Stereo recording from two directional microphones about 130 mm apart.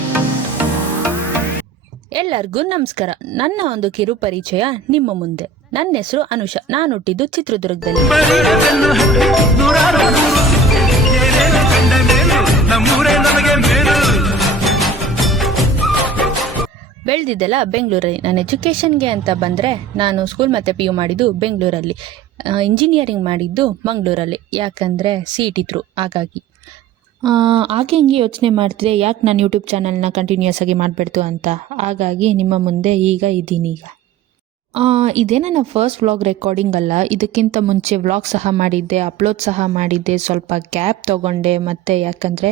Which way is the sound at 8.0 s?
Centre (ahead or behind).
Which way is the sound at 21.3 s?
45° right (ahead or behind).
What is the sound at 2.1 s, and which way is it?
Speech, 40° right (ahead or behind).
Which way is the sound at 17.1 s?
50° right (ahead or behind).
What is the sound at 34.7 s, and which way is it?
A woman's voice, 50° right (ahead or behind).